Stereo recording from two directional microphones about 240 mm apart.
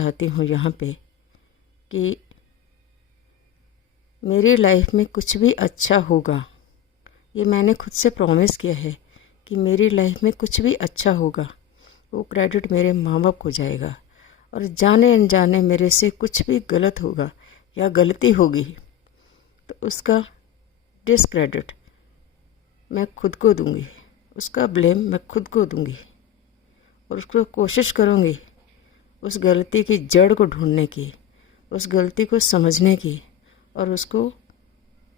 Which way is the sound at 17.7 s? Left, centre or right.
Left.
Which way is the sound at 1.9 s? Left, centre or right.
Left.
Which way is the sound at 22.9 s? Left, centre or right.
Left.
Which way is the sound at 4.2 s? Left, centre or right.
Left.